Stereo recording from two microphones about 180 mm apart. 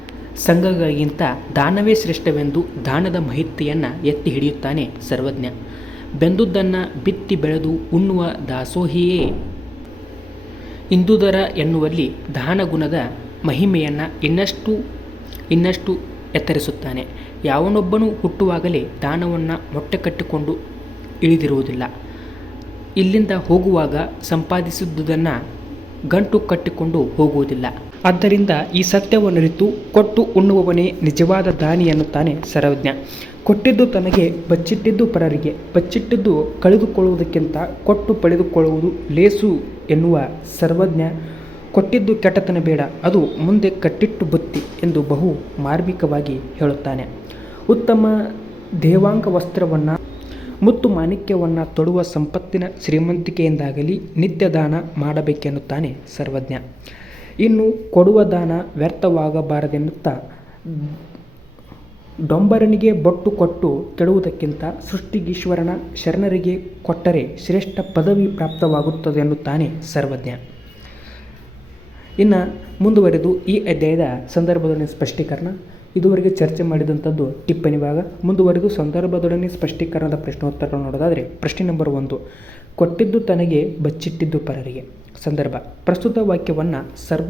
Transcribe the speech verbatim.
ಸಂಘಗಳಿಗಿಂತ ದಾನವೇ ಶ್ರೇಷ್ಠವೆಂದು ದಾನದ ಮಹಿತ್ತೆಯನ್ನು ಎತ್ತಿ ಹಿಡಿಯುತ್ತಾನೆ ಸರ್ವಜ್ಞ. ಬೆಂದುದನ್ನು ಬಿತ್ತಿ ಬೆಳೆದು ಉಣ್ಣುವ ದಾಸೋಹಿಯೇ ಇಂದುದರ ಎನ್ನುವಲ್ಲಿ ದಾನಗುಣದ ಮಹಿಮೆಯನ್ನು ಇನ್ನಷ್ಟು ಇನ್ನಷ್ಟು ಎತ್ತರಿಸುತ್ತಾನೆ. ಯಾವನೊಬ್ಬನು ಹುಟ್ಟುವಾಗಲೇ ದಾನವನ್ನು ಮೊಟ್ಟೆ ಕಟ್ಟಿಕೊಂಡು ಇಳಿದಿರುವುದಿಲ್ಲ. ಇಲ್ಲಿಂದ ಹೋಗುವಾಗ ಸಂಪಾದಿಸಿದುದನ್ನು ಗಂಟು ಕಟ್ಟಿಕೊಂಡು ಹೋಗುವುದಿಲ್ಲ. ಆದ್ದರಿಂದ ಈ ಸತ್ಯವನ್ನು ಅರಿತು ಕೊಟ್ಟು ಉಣ್ಣುವವನೇ ನಿಜವಾದ ದಾನಿ ಎನ್ನುತ್ತಾನೆ ಸರ್ವಜ್ಞ. ಕೊಟ್ಟಿದ್ದು ತನಗೆ, ಬಚ್ಚಿಟ್ಟಿದ್ದು ಪರರಿಗೆ. ಬಚ್ಚಿಟ್ಟಿದ್ದು ಕಳೆದುಕೊಳ್ಳುವುದಕ್ಕಿಂತ ಕೊಟ್ಟು ಪಡೆದುಕೊಳ್ಳುವುದು ಲೇಸು ಎನ್ನುವ ಸರ್ವಜ್ಞ, ಕೊಟ್ಟಿದ್ದು ಕೆಟ್ಟತನ ಬೇಡ, ಅದು ಮುಂದೆ ಕಟ್ಟಿಟ್ಟು ಬುತ್ತಿ ಎಂದು ಬಹು ಮಾರ್ಮಿಕವಾಗಿ ಹೇಳುತ್ತಾನೆ. ಉತ್ತಮ ದೇವಾಂಗ ವಸ್ತ್ರವನ್ನು, ಮುತ್ತು ಮಾಣಿಕ್ಯವನ್ನು ತೊಡುವ ಸಂಪತ್ತಿನ ಶ್ರೀಮಂತಿಕೆಯಿಂದಾಗಲಿ ನಿತ್ಯ ದಾನ ಮಾಡಬೇಕೆನ್ನುತ್ತಾನೆ ಸರ್ವಜ್ಞ. ಇನ್ನು ಕೊಡುವ ದಾನ ವ್ಯರ್ಥವಾಗಬಾರದೆನ್ನುತ್ತಾ, ಡೊಂಬರನಿಗೆ ಬೊಟ್ಟು ಕೊಟ್ಟು ಕೆಡುವುದಕ್ಕಿಂತ ಸೃಷ್ಟಿಗೀಶ್ವರನ ಶರಣರಿಗೆ ಕೊಟ್ಟರೆ ಶ್ರೇಷ್ಠ ಪದವಿ ಪ್ರಾಪ್ತವಾಗುತ್ತದೆನ್ನುತ್ತಾನೆ ಸರ್ವಜ್ಞ. ಇನ್ನು ಮುಂದುವರೆದು ಈ ಅಧ್ಯಾಯದ ಸಂದರ್ಭದೊಡನೆ ಸ್ಪಷ್ಟೀಕರಣ. ಇದುವರೆಗೆ ಚರ್ಚೆ ಮಾಡಿದಂಥದ್ದು ಟಿಪ್ಪಣಿ ಭಾಗ. ಮುಂದುವರೆದು ಸಂದರ್ಭದೊಡನೆ ಸ್ಪಷ್ಟೀಕರಣದ ಪ್ರಶ್ನೋತ್ತರಗಳು ನೋಡೋದಾದರೆ, ಪ್ರಶ್ನೆ ನಂಬರ್ ಒಂದು, ಕೊಟ್ಟಿದ್ದು ತನಗೆ, ಬಚ್ಚಿಟ್ಟಿದ್ದು ಪರರಿಗೆ. ಸಂದರ್ಭ: ಪ್ರಸ್ತುತ ವಾಕ್ಯವನ್ನು ಸರ್ವ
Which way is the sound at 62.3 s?
10° left (ahead or behind).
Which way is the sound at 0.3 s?
10° left (ahead or behind).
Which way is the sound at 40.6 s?
10° left (ahead or behind).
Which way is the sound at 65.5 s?
10° left (ahead or behind).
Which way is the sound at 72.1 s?
Centre (ahead or behind).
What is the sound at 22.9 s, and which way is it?
Speech, centre (ahead or behind).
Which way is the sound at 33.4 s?
15° left (ahead or behind).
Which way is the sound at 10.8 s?
5° right (ahead or behind).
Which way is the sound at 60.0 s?
15° left (ahead or behind).